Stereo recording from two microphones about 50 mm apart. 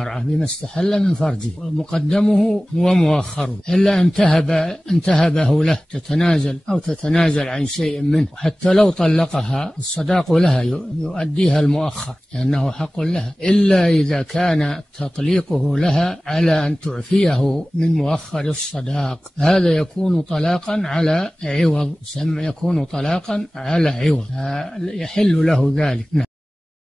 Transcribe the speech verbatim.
بما استحل من فرجه، ومقدمه ومؤخره، إلا أن تهب أن تهبه له، تتنازل أو تتنازل عن شيء منه. وحتى لو طلقها الصداق لها يؤديها المؤخر لأنه حق لها، إلا إذا كان تطليقه لها على أن تعفيه من مؤخر الصداق، هذا يكون طلاقا على عوض، يكون طلاقا على عوض، يحل له ذلك.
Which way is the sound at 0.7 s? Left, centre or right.
Centre.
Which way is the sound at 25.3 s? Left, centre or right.
Centre.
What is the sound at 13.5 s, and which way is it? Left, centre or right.
Speech, centre.